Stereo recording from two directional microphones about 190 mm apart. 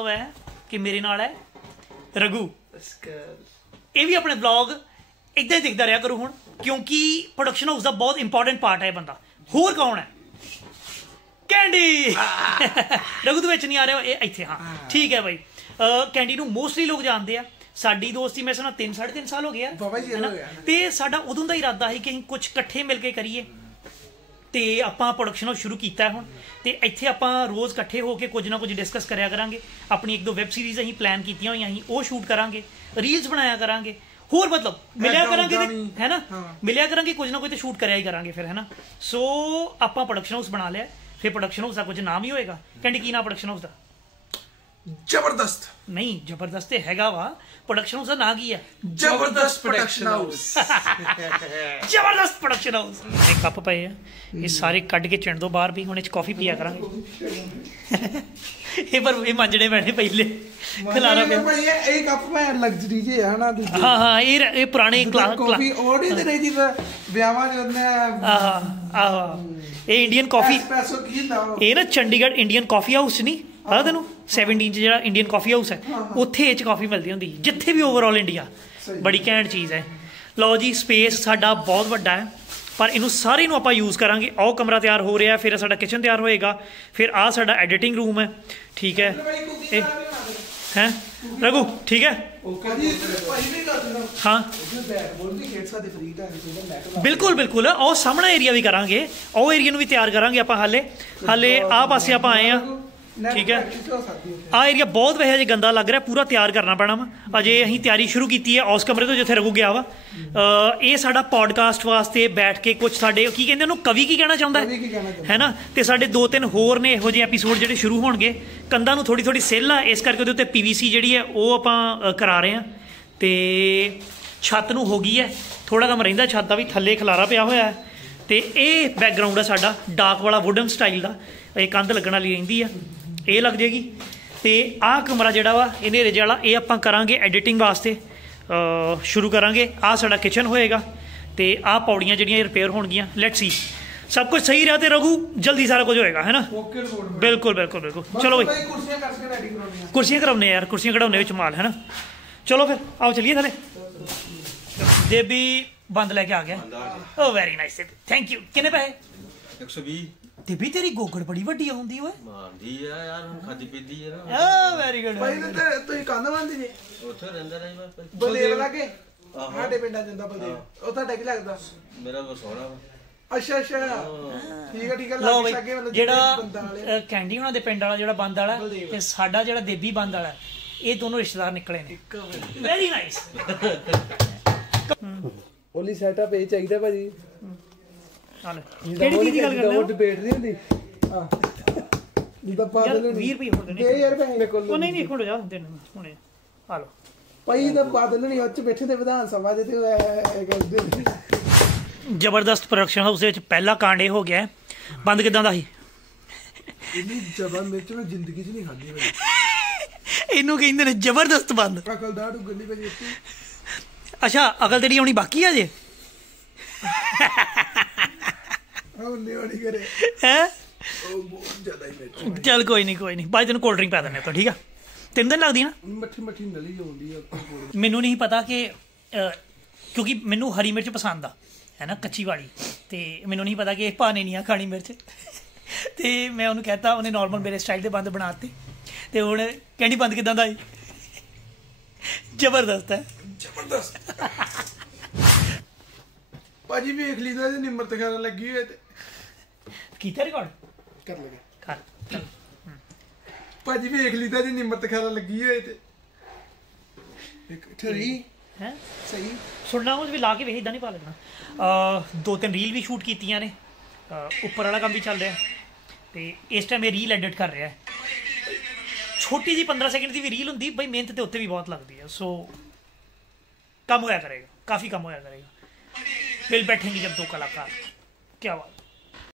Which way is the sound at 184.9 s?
15° right (ahead or behind).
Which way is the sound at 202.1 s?
10° left (ahead or behind).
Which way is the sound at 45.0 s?
15° left (ahead or behind).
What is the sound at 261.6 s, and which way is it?
Speech, 5° right (ahead or behind).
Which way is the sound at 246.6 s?
20° left (ahead or behind).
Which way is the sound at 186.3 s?
45° left (ahead or behind).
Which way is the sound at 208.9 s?
5° left (ahead or behind).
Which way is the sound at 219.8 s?
5° left (ahead or behind).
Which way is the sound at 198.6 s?
45° left (ahead or behind).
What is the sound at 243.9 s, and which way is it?
Chuckle, 5° right (ahead or behind).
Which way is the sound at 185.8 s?
45° left (ahead or behind).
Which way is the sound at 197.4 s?
70° left (ahead or behind).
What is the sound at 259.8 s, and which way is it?
Speech, 5° left (ahead or behind).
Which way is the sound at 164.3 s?
15° right (ahead or behind).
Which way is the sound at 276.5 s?
5° right (ahead or behind).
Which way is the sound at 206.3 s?
5° left (ahead or behind).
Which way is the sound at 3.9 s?
5° right (ahead or behind).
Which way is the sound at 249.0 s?
5° right (ahead or behind).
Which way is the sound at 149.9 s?
20° left (ahead or behind).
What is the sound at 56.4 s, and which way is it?
Speech, 10° left (ahead or behind).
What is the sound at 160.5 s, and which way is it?
A woman's voice, 15° right (ahead or behind).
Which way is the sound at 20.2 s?
5° right (ahead or behind).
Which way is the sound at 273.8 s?
Centre (ahead or behind).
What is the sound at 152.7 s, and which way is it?
A man's voice, 20° left (ahead or behind).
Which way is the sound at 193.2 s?
5° right (ahead or behind).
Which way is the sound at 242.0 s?
10° right (ahead or behind).